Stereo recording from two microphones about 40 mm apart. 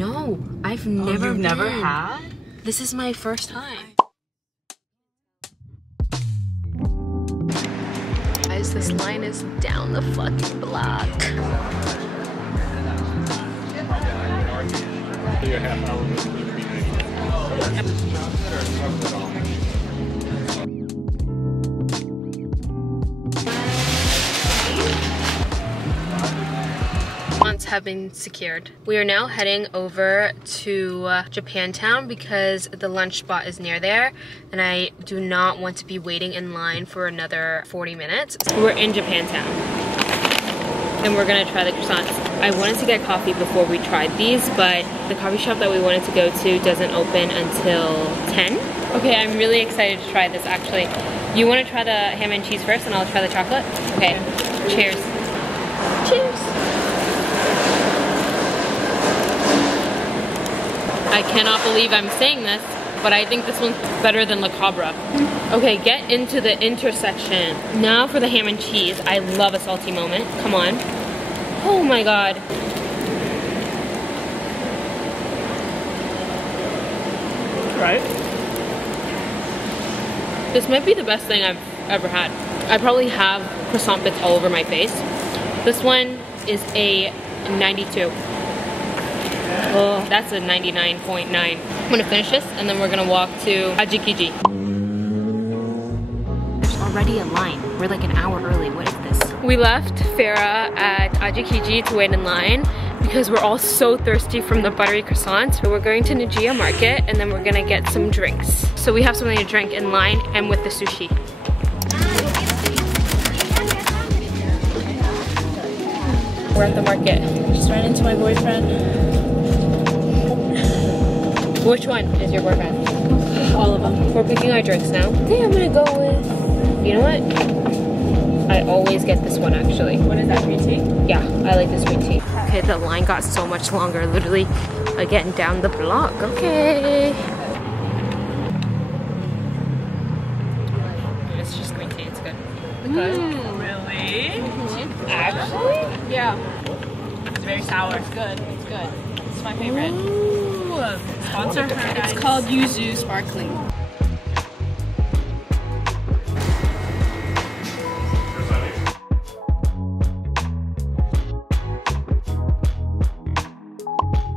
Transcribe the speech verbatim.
No, I've never oh, you've been. never had? This is my first time. Guys, this line is down the fucking block. Have been secured. We are now heading over to uh, Japantown because the lunch spot is near there and I do not want to be waiting in line for another forty minutes. We're in Japantown and we're gonna try the croissants. I wanted to get coffee before we tried these, but the coffee shop that we wanted to go to doesn't open until ten. Okay, I'm really excited to try this actually. You want to try the ham and cheese first and I'll try the chocolate? Okay, cheers. Cheers. I cannot believe I'm saying this, but I think this one's better than La Cabra. Okay, get into the intersection. Now for the ham and cheese. I love a salty moment. Come on. Oh my god. Right? This might be the best thing I've ever had. I probably have croissant bits all over my face. This one is a ninety-two. Oh, that's a ninety-nine point nine. I'm gonna finish this and then we're gonna walk to Hajikiji. There's already a line. We're like an hour early. What is this? We left Farah at Hajikiji to wait in line because we're all so thirsty from the buttery croissants. We're going to Nijiya Market and then we're gonna get some drinks. So we have something to drink in line and with the sushi. We're at the market. Just ran into my boyfriend. Which one is your boyfriend? All of them. We're picking our drinks now. Okay, I'm gonna go with... You know what? I always get this one actually. What is that, green tea? Yeah, I like this green tea. Okay, the line got so much longer. Literally, again, down the block. Okay. It's just green tea, it's good. Mm, really? Mm-hmm. Actually? Yeah. It's very sour. It's good. It's good. It's my favorite. Ooh. Sponsor her, guys. It's called Yuzu Sparkling.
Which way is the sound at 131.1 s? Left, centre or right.
Centre.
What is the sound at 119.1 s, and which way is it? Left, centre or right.
Music, centre.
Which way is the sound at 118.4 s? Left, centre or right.
Right.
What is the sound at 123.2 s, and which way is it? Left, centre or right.
Music, right.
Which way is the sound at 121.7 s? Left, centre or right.
Centre.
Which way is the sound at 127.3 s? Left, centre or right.
Centre.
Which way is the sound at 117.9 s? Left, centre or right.
Right.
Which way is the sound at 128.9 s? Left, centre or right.
Centre.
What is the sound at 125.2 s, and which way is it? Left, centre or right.
Speech, left.